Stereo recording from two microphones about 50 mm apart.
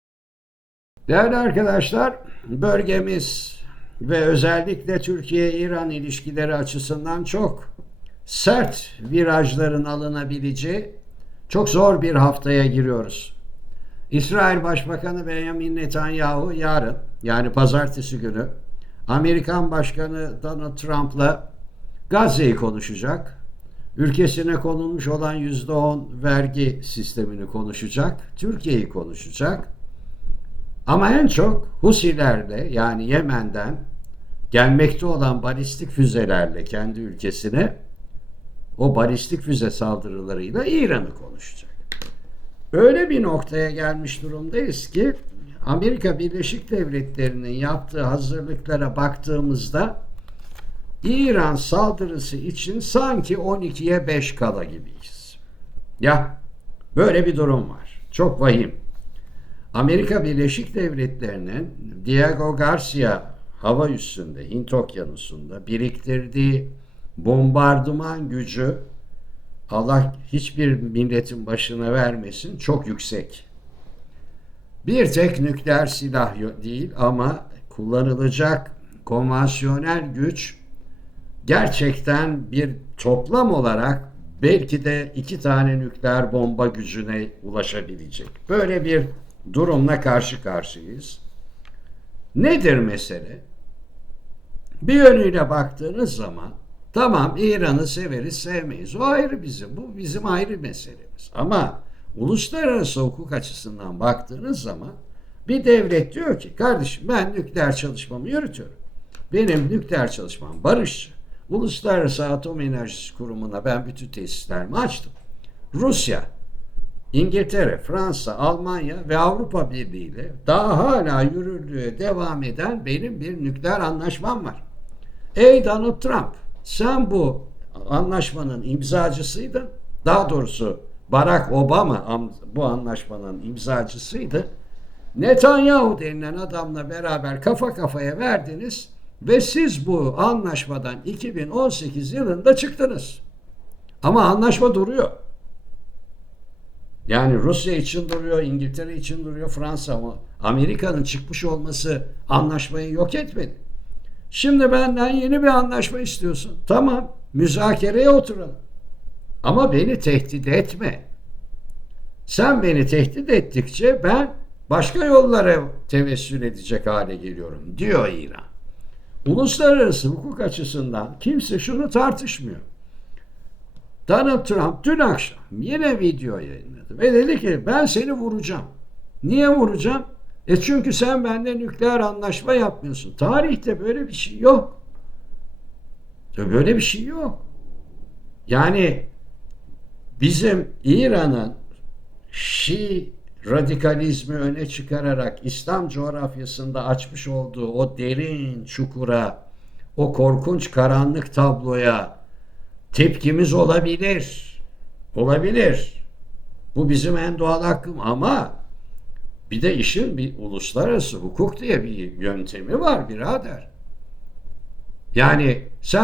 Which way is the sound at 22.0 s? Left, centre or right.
Centre.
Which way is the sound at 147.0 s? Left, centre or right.
Centre.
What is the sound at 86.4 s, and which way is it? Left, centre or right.
A man's voice, centre.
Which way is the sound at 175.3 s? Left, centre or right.
Centre.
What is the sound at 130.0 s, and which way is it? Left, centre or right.
Speech, centre.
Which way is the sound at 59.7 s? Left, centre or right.
Centre.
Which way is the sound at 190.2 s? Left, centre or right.
Centre.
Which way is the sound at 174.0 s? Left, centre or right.
Centre.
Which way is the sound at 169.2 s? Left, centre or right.
Centre.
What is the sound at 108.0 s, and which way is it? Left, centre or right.
Speech, centre.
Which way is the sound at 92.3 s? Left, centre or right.
Centre.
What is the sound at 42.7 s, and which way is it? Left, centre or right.
Speech, centre.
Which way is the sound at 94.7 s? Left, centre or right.
Centre.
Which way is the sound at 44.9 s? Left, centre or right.
Centre.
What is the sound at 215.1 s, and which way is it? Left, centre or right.
Speech, centre.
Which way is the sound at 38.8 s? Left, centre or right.
Left.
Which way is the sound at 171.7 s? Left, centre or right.
Centre.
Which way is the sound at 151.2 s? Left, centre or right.
Centre.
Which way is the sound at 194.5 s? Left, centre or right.
Centre.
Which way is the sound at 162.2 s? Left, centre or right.
Centre.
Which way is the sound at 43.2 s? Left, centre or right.
Centre.